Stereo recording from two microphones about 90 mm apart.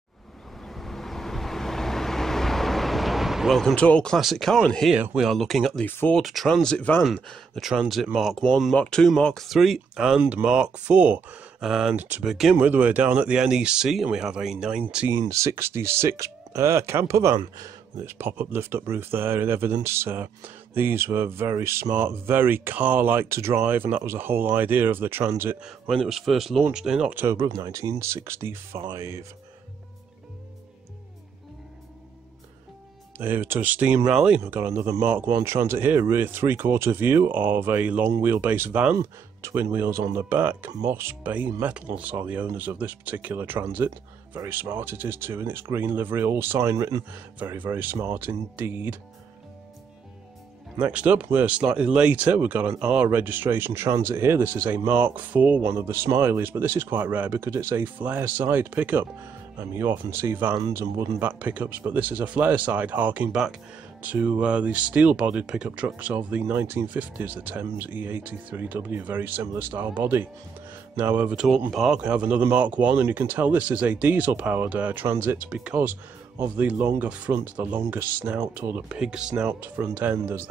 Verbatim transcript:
Welcome to Old Classic Car, and here we are looking at the Ford Transit van, the Transit Mark one, Mark two, Mark three and Mark four. And to begin with, we're down at the N E C and we have a nineteen sixty-six uh, camper van with its pop-up lift-up roof there in evidence. Uh, these were very smart, very car-like to drive, and that was the whole idea of the Transit when it was first launched in October of nineteen sixty-five. Here to Steam Rally, we've got another Mark one Transit here, rear three-quarter view of a long wheelbase van, twin wheels on the back. Moss Bay Metals are the owners of this particular Transit. Very smart it is too, in its green livery, all sign written, very very smart indeed. Next up, we're slightly later, we've got an R registration Transit here. This is a Mark four, one of the Smileys, but this is quite rare because it's a flare side pickup. Um, you often see vans and wooden back pickups, but this is a flare side, harking back to uh, the steel-bodied pickup trucks of the nineteen fifties, the Thames E eighty-three W, very similar style body. Now over to Alton Park, we have another Mark one, and you can tell this is a diesel-powered uh, Transit because of the longer front, the longer snout, or the pig snout front end, as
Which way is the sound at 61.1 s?
15° right (ahead or behind).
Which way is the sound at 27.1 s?
25° right (ahead or behind).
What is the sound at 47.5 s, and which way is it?
Speech, 25° right (ahead or behind).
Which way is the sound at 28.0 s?
30° right (ahead or behind).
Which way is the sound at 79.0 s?
10° right (ahead or behind).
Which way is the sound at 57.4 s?
30° right (ahead or behind).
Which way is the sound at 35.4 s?
35° right (ahead or behind).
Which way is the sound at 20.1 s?
20° right (ahead or behind).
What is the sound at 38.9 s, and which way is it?
Speech, 30° right (ahead or behind).